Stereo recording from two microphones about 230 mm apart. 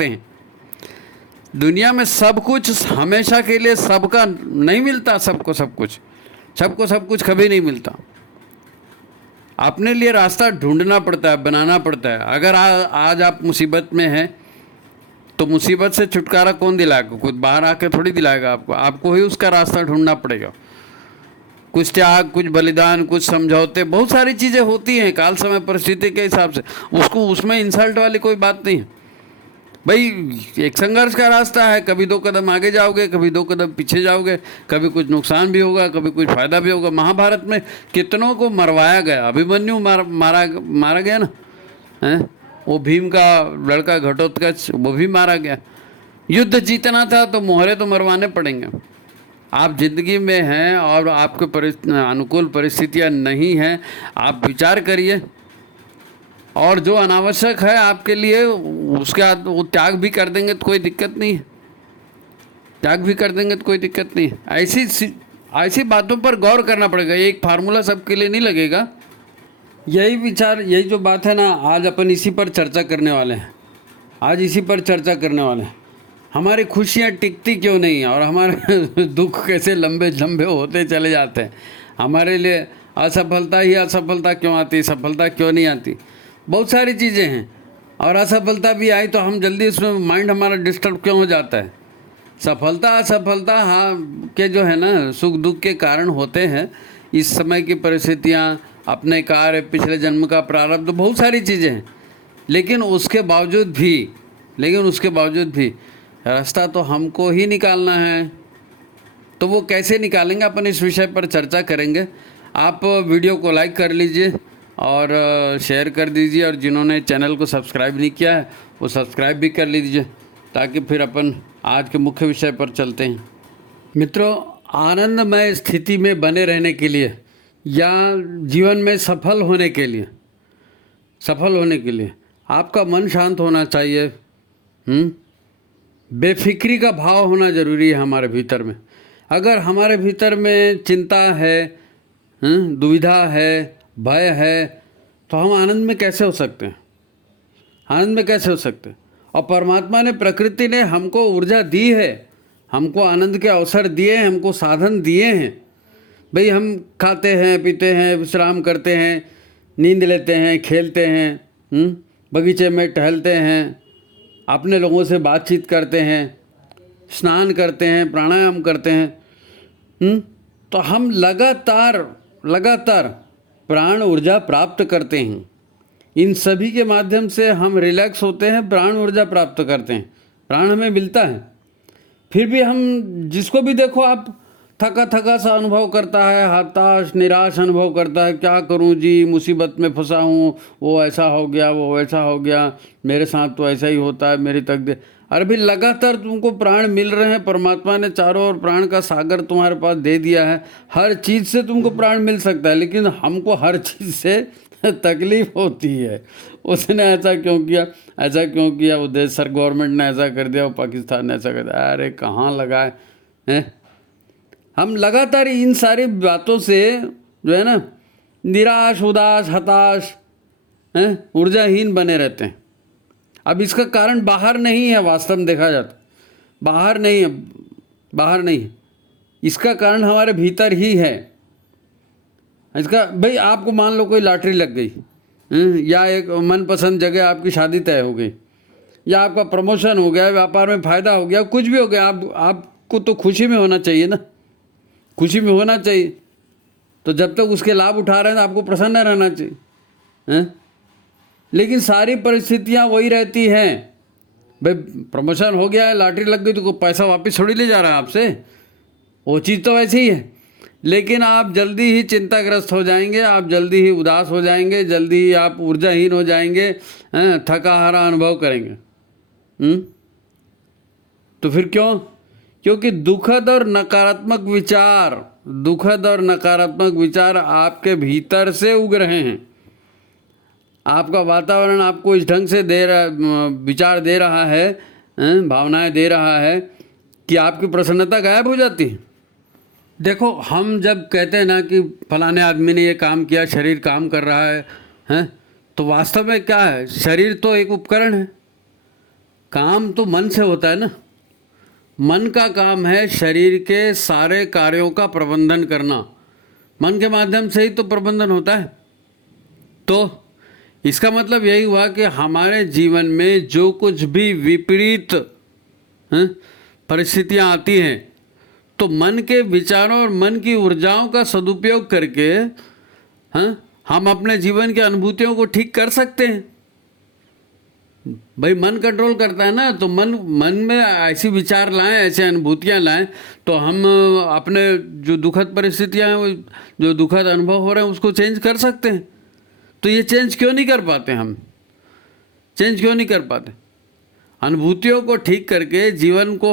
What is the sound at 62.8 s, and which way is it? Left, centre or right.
A man's voice, right.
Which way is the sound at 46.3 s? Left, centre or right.
Right.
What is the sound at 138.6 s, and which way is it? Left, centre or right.
Speech, right.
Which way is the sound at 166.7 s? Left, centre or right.
Right.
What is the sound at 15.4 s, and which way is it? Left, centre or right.
Speech, right.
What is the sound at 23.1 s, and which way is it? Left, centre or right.
Speech, right.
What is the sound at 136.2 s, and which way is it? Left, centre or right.
Speech, right.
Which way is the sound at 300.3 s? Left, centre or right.
Right.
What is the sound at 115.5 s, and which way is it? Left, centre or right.
Speech, right.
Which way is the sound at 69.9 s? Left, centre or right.
Right.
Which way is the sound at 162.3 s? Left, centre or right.
Right.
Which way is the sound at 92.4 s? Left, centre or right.
Right.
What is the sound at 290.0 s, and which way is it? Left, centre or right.
Speech, right.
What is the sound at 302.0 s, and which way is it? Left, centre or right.
Speech, right.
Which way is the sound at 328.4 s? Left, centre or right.
Right.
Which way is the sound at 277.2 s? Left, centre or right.
Right.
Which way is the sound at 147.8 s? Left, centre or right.
Right.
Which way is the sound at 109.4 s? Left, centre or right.
Right.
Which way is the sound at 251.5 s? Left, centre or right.
Right.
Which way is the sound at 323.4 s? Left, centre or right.
Right.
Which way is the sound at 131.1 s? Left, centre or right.
Right.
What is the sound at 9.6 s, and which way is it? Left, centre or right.
Speech, right.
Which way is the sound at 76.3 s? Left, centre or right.
Right.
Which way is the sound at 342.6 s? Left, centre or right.
Right.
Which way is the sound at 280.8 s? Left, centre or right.
Right.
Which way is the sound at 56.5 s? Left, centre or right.
Right.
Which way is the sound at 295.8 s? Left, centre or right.
Right.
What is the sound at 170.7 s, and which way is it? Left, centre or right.
Speech, right.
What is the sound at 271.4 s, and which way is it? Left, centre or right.
A man's voice, right.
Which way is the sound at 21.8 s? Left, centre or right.
Right.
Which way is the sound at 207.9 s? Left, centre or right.
Right.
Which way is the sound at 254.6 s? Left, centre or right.
Right.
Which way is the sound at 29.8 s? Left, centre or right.
Right.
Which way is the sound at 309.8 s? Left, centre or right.
Right.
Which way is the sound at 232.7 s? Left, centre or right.
Right.